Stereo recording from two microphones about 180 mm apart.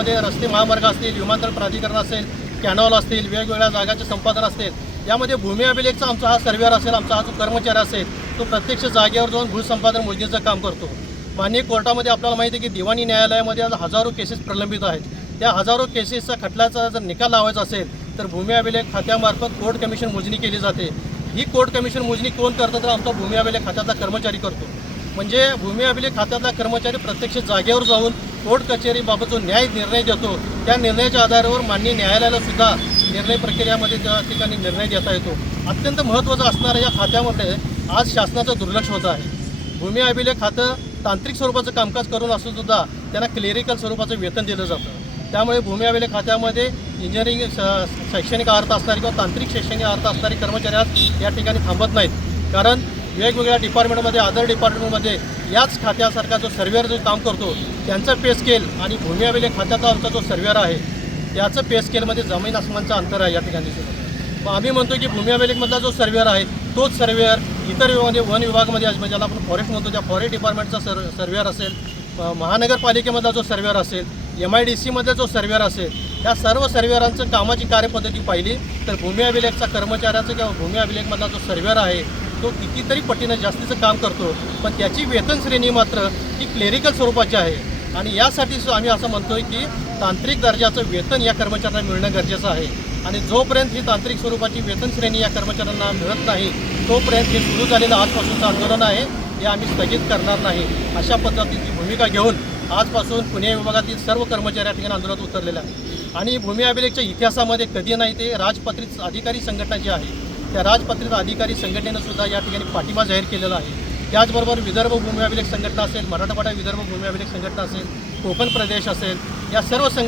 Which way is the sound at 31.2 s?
30° left (ahead or behind).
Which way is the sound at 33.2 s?
Centre (ahead or behind).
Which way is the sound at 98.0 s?
35° left (ahead or behind).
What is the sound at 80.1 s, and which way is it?
Speech, 5° left (ahead or behind).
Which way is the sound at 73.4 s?
5° left (ahead or behind).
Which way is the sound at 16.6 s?
30° left (ahead or behind).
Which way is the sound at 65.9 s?
5° left (ahead or behind).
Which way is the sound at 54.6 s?
5° left (ahead or behind).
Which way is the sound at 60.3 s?
5° left (ahead or behind).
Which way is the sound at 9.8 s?
5° left (ahead or behind).